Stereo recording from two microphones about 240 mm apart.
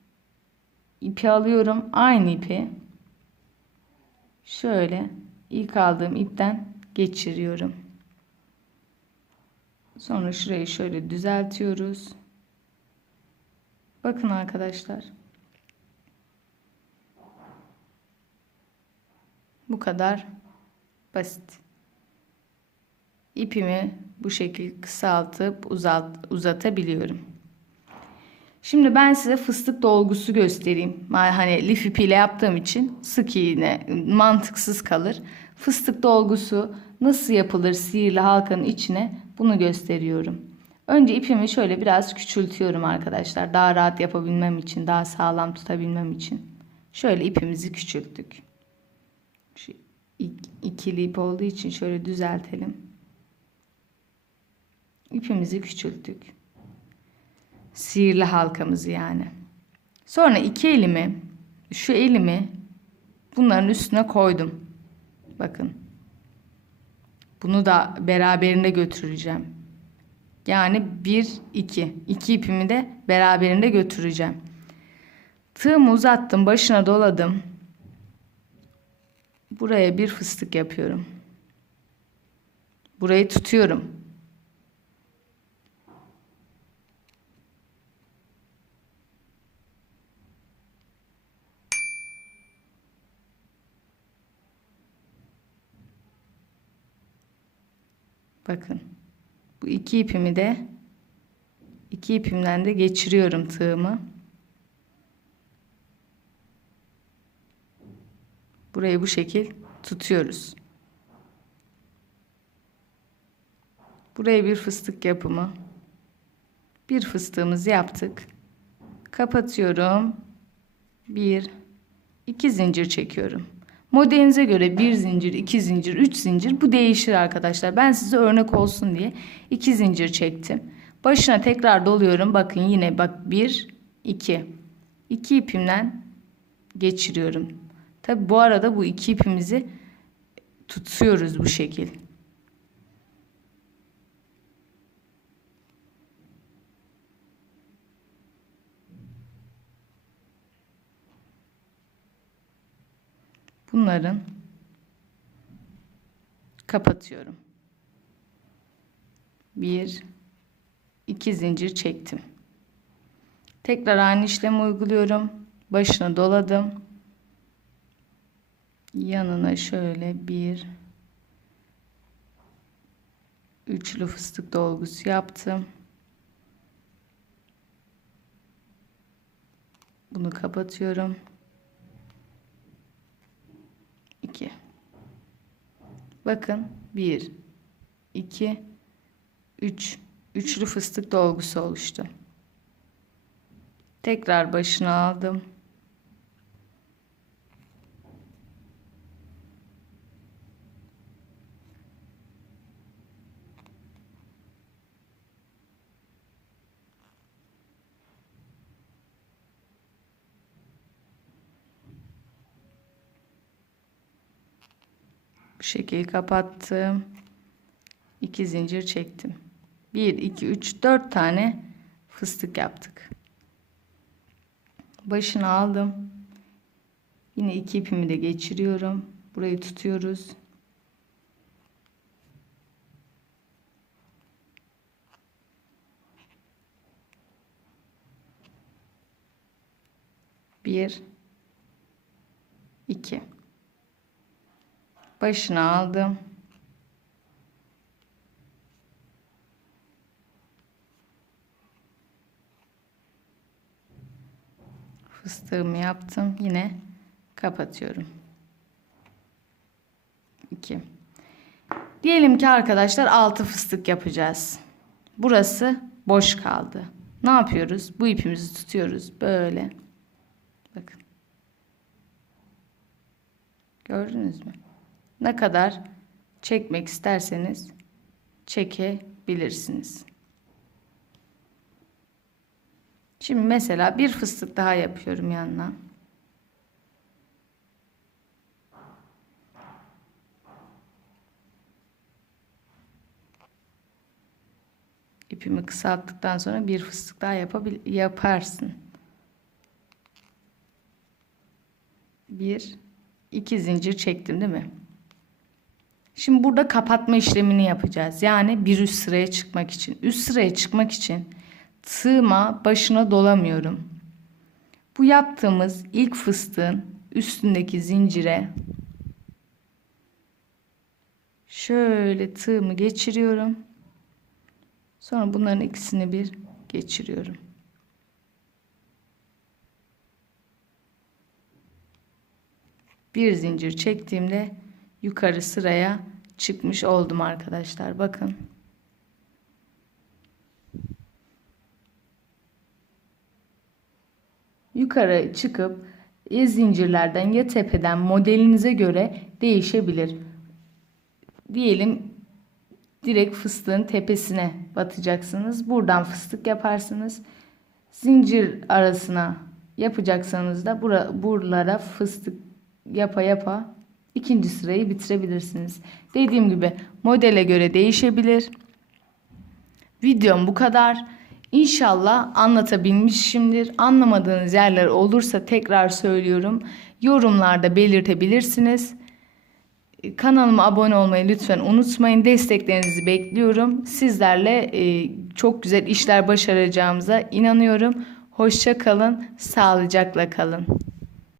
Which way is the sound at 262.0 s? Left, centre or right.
Right.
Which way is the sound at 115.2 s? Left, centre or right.
Right.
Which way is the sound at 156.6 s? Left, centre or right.
Right.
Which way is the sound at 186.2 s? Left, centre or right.
Right.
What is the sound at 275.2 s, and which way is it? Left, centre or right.
A woman's voice, right.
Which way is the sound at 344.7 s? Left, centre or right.
Centre.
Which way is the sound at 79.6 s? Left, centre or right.
Right.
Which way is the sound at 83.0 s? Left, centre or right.
Right.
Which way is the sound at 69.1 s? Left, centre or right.
Right.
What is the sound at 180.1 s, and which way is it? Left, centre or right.
Speech, right.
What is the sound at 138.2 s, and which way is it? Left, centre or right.
A woman's voice, right.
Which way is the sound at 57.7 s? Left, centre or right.
Right.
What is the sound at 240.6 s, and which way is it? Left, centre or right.
Speech, right.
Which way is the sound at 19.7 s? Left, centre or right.
Right.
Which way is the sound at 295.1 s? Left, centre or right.
Right.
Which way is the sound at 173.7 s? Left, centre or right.
Right.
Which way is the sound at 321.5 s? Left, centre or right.
Right.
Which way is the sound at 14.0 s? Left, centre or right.
Right.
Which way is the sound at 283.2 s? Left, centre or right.
Right.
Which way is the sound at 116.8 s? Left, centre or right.
Right.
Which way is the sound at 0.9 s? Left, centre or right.
Right.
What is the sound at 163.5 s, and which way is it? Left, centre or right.
Speech, right.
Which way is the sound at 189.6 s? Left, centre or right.
Right.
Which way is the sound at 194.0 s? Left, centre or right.
Right.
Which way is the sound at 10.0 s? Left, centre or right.
Right.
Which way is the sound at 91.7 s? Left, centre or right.
Centre.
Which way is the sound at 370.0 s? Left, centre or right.
Right.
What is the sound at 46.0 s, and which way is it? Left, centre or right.
Speech, right.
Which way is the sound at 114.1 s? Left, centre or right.
Right.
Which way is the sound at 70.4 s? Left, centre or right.
Right.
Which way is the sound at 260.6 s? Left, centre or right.
Right.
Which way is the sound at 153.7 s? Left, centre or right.
Right.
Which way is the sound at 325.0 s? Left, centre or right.
Right.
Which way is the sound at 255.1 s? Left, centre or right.
Right.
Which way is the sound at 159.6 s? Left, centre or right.
Right.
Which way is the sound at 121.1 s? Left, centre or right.
Right.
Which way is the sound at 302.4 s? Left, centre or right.
Right.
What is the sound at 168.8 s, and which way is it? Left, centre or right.
Speech, right.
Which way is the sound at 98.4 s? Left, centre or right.
Right.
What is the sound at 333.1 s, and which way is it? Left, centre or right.
Speech, right.